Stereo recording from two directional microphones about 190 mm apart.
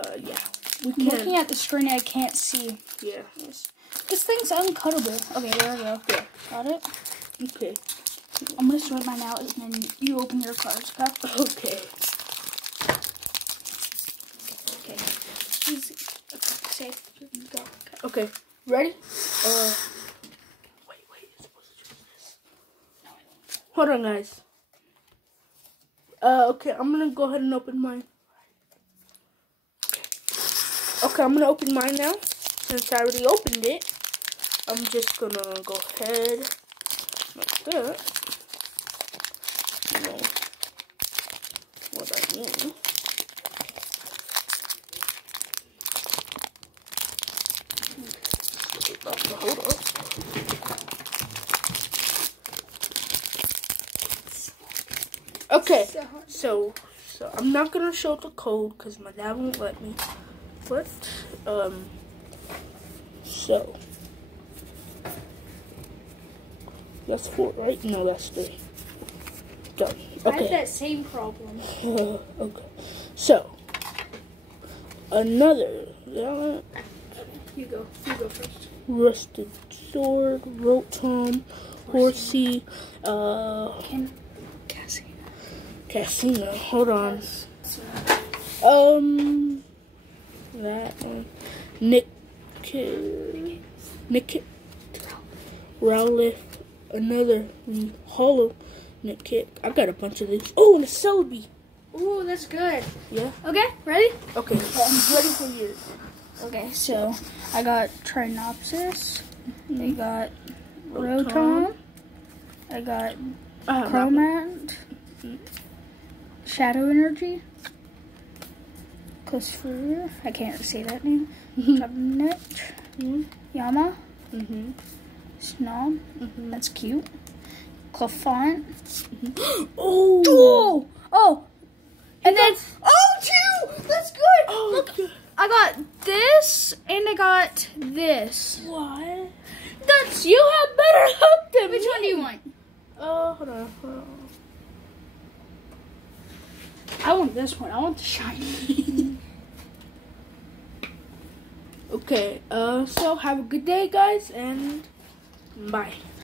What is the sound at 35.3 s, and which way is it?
Speech, 20° right (ahead or behind).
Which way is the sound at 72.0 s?
35° right (ahead or behind).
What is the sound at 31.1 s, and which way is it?
Speech, 20° right (ahead or behind).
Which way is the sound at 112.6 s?
10° right (ahead or behind).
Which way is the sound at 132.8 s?
20° right (ahead or behind).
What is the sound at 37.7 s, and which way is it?
Speech, 15° right (ahead or behind).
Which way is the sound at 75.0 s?
30° right (ahead or behind).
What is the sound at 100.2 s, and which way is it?
Speech, 50° right (ahead or behind).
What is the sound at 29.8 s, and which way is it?
Crushing, 10° left (ahead or behind).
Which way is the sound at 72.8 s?
20° right (ahead or behind).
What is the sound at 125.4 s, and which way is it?
A woman's voice, 15° right (ahead or behind).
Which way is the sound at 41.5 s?
25° right (ahead or behind).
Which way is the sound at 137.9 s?
5° right (ahead or behind).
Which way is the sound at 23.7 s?
10° right (ahead or behind).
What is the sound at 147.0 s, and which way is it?
Speech, 10° right (ahead or behind).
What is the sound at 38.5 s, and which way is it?
Crumpling, 20° right (ahead or behind).